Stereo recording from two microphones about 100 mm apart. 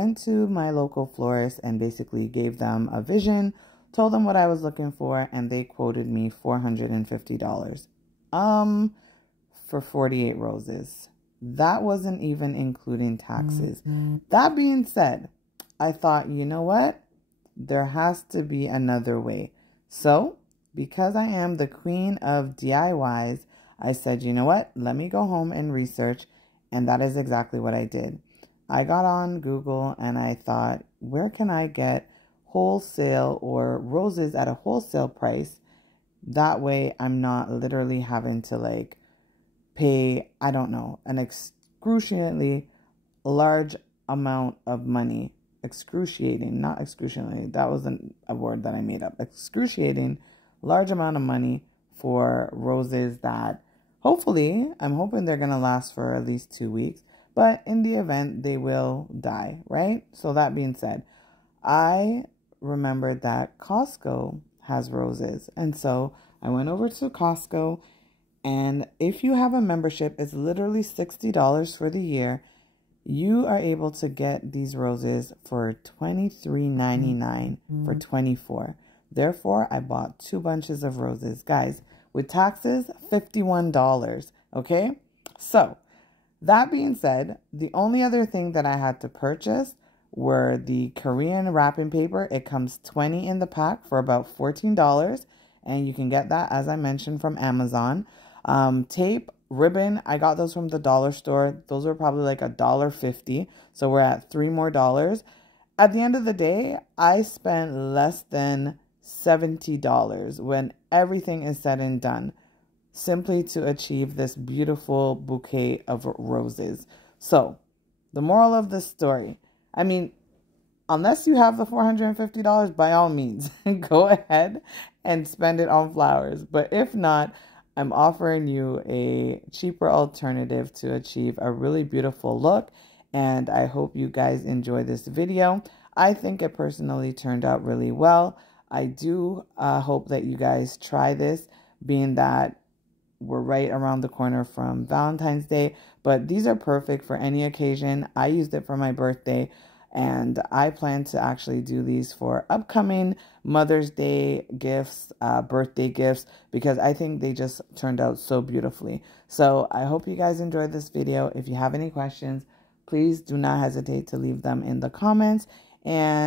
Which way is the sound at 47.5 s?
45° left (ahead or behind).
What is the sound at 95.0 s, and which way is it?
Speech, 50° left (ahead or behind).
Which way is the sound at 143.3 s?
35° left (ahead or behind).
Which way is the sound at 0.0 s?
45° left (ahead or behind).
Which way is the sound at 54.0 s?
45° left (ahead or behind).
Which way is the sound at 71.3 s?
50° left (ahead or behind).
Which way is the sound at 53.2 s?
30° left (ahead or behind).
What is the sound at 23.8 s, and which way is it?
Speech, 45° left (ahead or behind).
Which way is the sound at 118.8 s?
50° left (ahead or behind).